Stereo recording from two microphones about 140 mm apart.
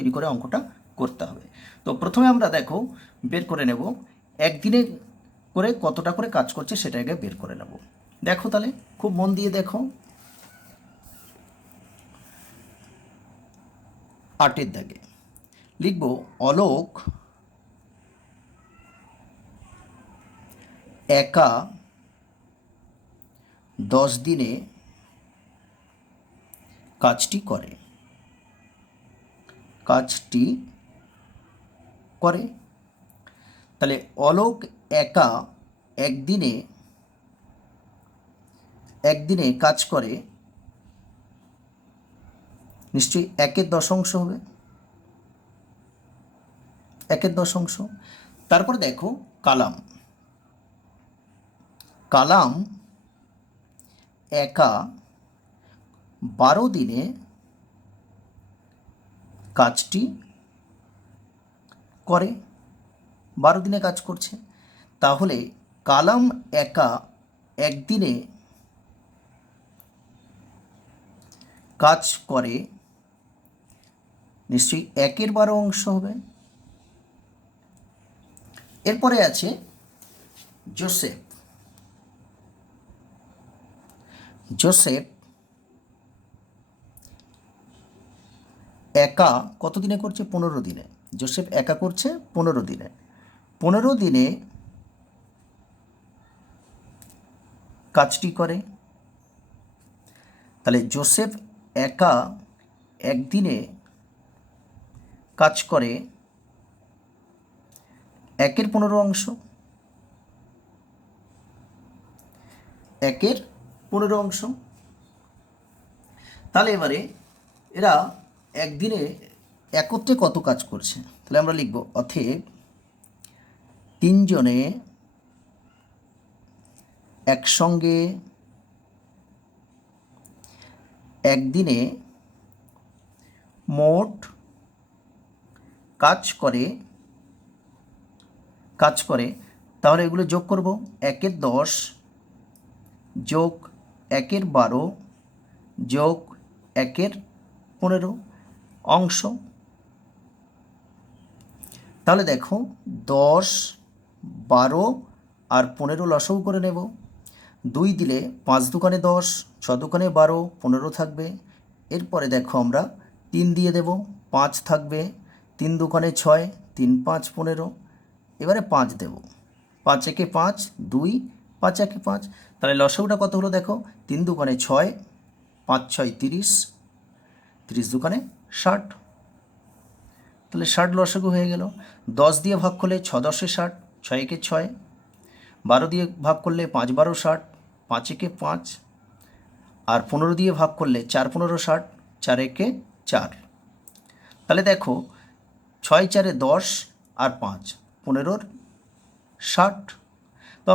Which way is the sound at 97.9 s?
15° left (ahead or behind).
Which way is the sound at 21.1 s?
35° left (ahead or behind).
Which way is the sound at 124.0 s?
40° left (ahead or behind).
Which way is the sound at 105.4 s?
10° left (ahead or behind).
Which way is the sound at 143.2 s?
5° left (ahead or behind).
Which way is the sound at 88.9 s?
25° left (ahead or behind).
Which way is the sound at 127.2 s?
35° left (ahead or behind).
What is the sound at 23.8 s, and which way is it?
A man's voice, 35° left (ahead or behind).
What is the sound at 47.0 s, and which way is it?
Speech, 25° left (ahead or behind).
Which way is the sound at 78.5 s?
20° left (ahead or behind).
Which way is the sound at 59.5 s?
25° left (ahead or behind).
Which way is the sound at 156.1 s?
25° left (ahead or behind).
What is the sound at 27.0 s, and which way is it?
Speech, 40° left (ahead or behind).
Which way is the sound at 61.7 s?
20° left (ahead or behind).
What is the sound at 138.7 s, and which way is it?
A man's voice, 15° left (ahead or behind).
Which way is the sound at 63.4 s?
20° left (ahead or behind).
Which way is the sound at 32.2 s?
30° left (ahead or behind).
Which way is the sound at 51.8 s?
30° left (ahead or behind).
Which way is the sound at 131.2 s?
30° left (ahead or behind).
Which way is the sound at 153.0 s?
30° left (ahead or behind).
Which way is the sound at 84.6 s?
30° left (ahead or behind).